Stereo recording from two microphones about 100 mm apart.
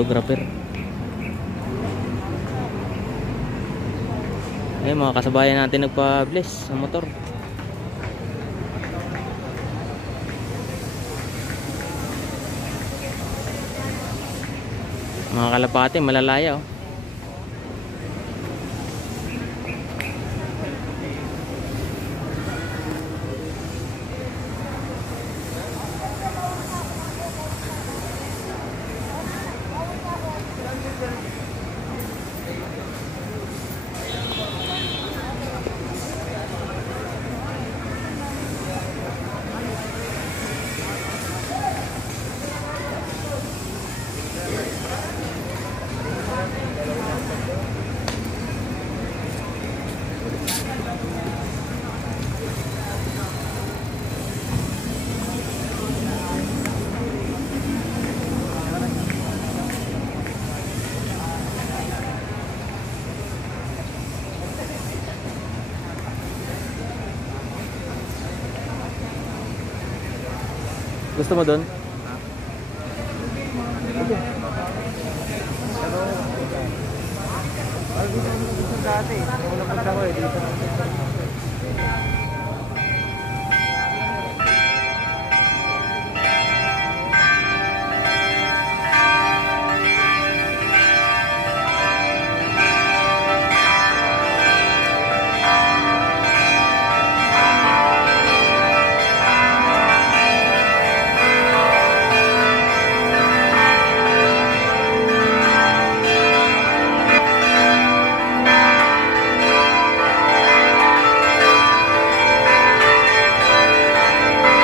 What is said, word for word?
Fotografer. Eh, mga kasabayan natin nagpa-bless sa motor. Mga kalapate, malalaya oh. Gusto mo doon?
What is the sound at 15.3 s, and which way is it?
Speech, 55° left (ahead or behind).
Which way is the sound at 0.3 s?
50° left (ahead or behind).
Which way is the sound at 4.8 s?
65° left (ahead or behind).